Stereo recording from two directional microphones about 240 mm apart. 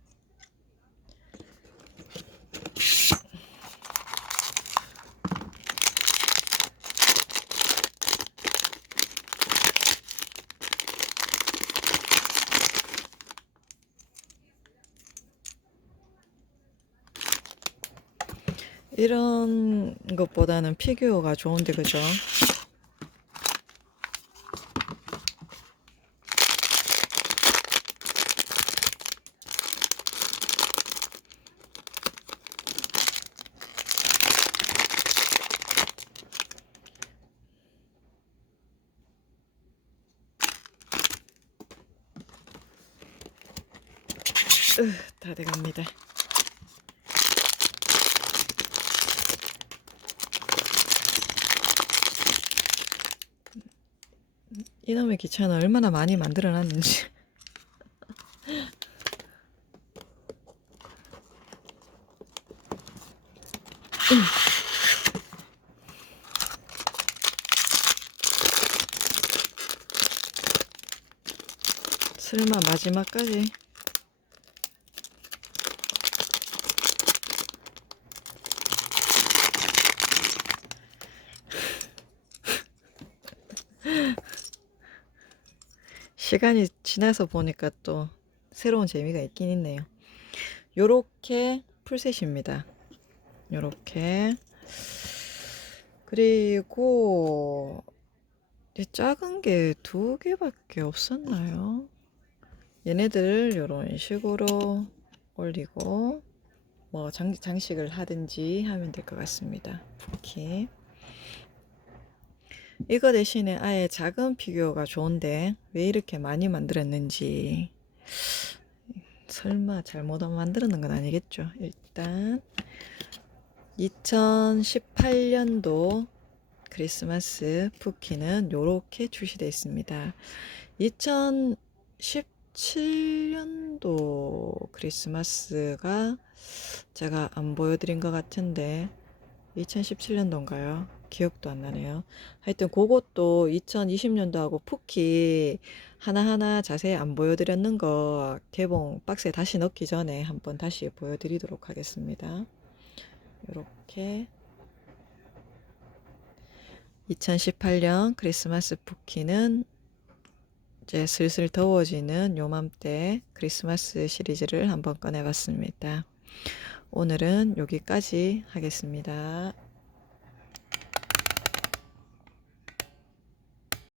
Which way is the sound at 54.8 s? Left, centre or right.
Left.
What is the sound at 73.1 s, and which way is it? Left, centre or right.
Speech, left.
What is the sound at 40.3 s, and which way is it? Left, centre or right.
Crushing, centre.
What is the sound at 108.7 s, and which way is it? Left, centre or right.
Speech, left.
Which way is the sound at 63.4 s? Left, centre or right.
Left.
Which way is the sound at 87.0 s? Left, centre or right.
Left.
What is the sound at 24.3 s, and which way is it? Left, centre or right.
Dog, left.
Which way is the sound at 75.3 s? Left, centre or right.
Centre.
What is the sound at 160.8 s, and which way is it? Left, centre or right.
Speech, left.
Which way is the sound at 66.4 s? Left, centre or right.
Centre.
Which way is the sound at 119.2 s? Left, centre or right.
Left.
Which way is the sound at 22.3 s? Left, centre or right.
Centre.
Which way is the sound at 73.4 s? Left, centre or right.
Centre.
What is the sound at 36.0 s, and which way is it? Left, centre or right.
Crumpling, centre.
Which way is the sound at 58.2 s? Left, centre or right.
Left.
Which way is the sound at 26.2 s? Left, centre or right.
Centre.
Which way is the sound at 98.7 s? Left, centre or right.
Left.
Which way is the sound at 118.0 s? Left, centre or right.
Left.